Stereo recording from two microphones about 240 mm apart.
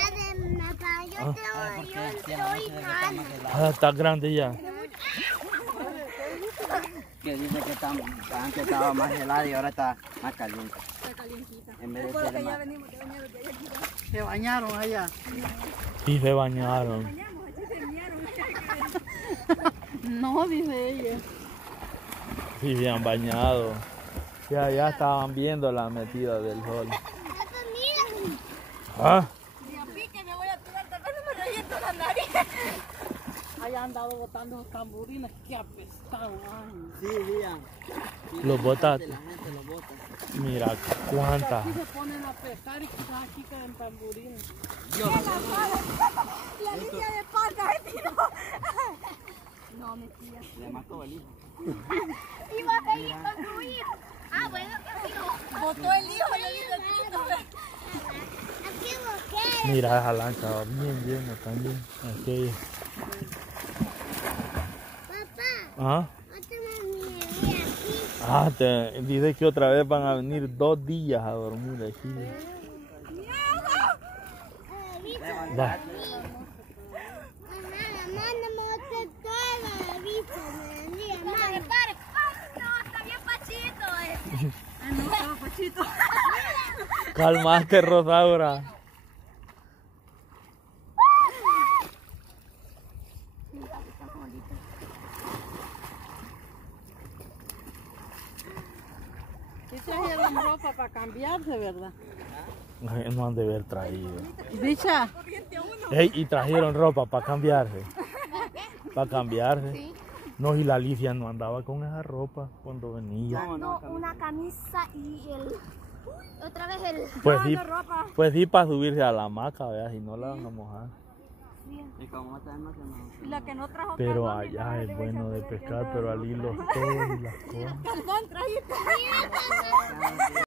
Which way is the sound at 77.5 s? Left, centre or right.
Left.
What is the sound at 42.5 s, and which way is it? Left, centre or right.
Speech, left.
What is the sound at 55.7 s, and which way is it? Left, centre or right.
Speech, centre.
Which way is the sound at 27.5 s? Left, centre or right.
Left.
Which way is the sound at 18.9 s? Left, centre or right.
Centre.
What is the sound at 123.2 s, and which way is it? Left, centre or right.
A man's voice, centre.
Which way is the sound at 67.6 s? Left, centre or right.
Right.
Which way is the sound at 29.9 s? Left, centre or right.
Right.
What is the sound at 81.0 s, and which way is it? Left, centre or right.
Children playing, left.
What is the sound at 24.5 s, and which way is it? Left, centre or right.
Speech, centre.